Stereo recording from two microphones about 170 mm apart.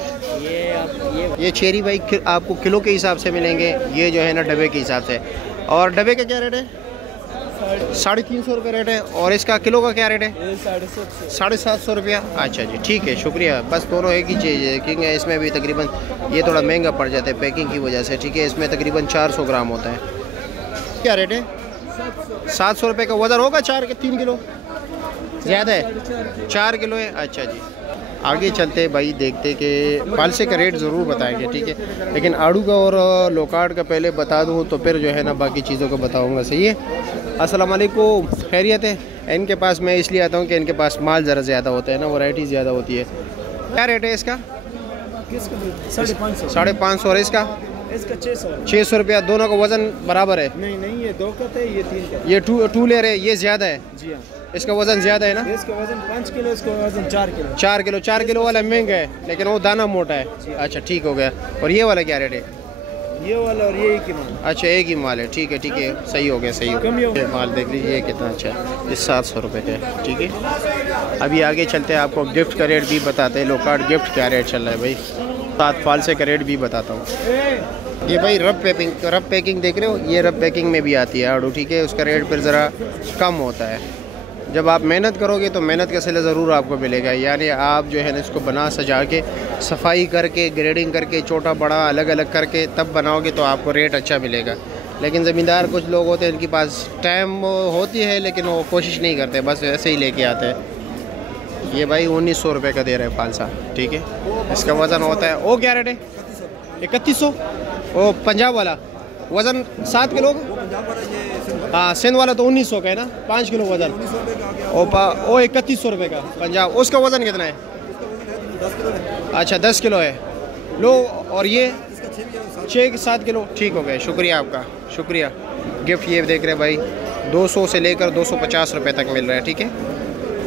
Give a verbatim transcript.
ये ये ये चेरी भाई आपको किलो के हिसाब से मिलेंगे, ये जो है ना डब्बे के हिसाब से। और डब्बे का क्या रेट है? साढ़े तीन सौ रुपये रेट है। और इसका किलो का क्या रेट है? साढ़े सात सौ रुपया। अच्छा जी ठीक है, शुक्रिया। बस दोनों एक ही चीज़ है, क्योंकि इसमें भी तकरीबन ये थोड़ा महंगा पड़ जाता है पैकिंग की वजह से, ठीक है। इसमें तकरीबन चार सौ ग्राम होता है। क्या रेट है? सात सौ रुपये का। वज़न होगा चार के तीन किलो ज़्यादा है, चार किलो है। अच्छा जी आगे चलते भाई, देखते कि पालसे का रेट ज़रूर बताएंगे, ठीक है। लेकिन आड़ू का और लोकार्ड का पहले बता दूँ तो फिर जो है ना बाकी चीज़ों को बताऊँगा, सही है। अस्सलाम वालेकुम, खैरियत है। इनके पास मैं इसलिए आता हूँ कि इनके पास माल ज़रा ज़्यादा होता है ना, वैरायटी ज़्यादा होती है। क्या रेट है इसका? साढ़े पाँच सौ साढ़े पाँच सौ और इसका इसका छः सौ छः सौ रुपया। दोनों का वज़न बराबर है? नहीं नहीं, ये दो कत है, ये तीन कत। ये टू टू लेयर है, ये ज़्यादा है जी हाँ। इसका वज़न ज़्यादा है ना? इसका वज़न पाँच किलो, इसका वज़न चार किलो। चार किलो चार किलो वाला महंगा है, लेकिन वो दाना मोटा है। अच्छा ठीक हो गया। और ये वाला क्या रेट है? ये वाला और ये एक ही माल। अच्छा एक ही माल है, ठीक है ठीक है, सही हो गया, सही हो गया। माल देख लीजिए कितना अच्छा है, ये सात सौ रुपये का है, ठीक है। अभी आगे चलते हैं, आपको गिफ्ट का रेट भी बताते हैं। लोकार्ड गिफ्ट क्या रेट चल रहा है भाई, सात फालसे का रेट भी बताता हूँ। ये भाई रब पैकिंग रब पैकिंग देख रहे हो, ये रब पैकिंग में भी आती है आड़ू, ठीक है। उसका रेट फिर ज़रा कम होता है। जब आप मेहनत करोगे तो मेहनत का सिला ज़रूर आपको मिलेगा। यानी आप जो है ना इसको बना सजा के, सफाई करके, ग्रेडिंग करके, छोटा बड़ा अलग अलग करके तब बनाओगे तो आपको रेट अच्छा मिलेगा। लेकिन ज़मींदार कुछ लोग होते हैं, इनके पास टाइम होती है लेकिन वो कोशिश नहीं करते, बस ऐसे ही लेके आते हैं। ये भाई उन्नीस सौ रुपये का दे रहे हैं फालसा, ठीक है। इसका वज़न होता है, वो क्या रेट है? इकतीस सौ। वो पंजाब वाला वज़न सात किलो हाँ, सिंध वाला तो उन्नीस सौ का है ना, पाँच किलो वज़न। ओ ओ इकतीस सौ रुपये का पंजाब। उसका वज़न कितना है? अच्छा दस किलो है लो। और ये छः सात किलो, ठीक हो गए, शुक्रिया आपका, शुक्रिया। गिफ्ट ये देख रहे हैं भाई, दो सौ से लेकर दो सौ पचास रुपये तक मिल रहा है, ठीक है।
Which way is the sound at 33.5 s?
25° left (ahead or behind).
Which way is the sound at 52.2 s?
25° left (ahead or behind).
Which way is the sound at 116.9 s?
15° left (ahead or behind).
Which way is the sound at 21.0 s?
Centre (ahead or behind).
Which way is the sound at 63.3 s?
75° left (ahead or behind).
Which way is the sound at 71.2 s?
10° left (ahead or behind).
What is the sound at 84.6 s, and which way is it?
Speech, 15° left (ahead or behind).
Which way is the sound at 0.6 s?
80° left.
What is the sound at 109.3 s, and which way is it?
Speech, 35° left (ahead or behind).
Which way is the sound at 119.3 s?
35° left (ahead or behind).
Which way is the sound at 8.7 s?
20° right (ahead or behind).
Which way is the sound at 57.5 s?
25° left (ahead or behind).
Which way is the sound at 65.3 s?
25° left (ahead or behind).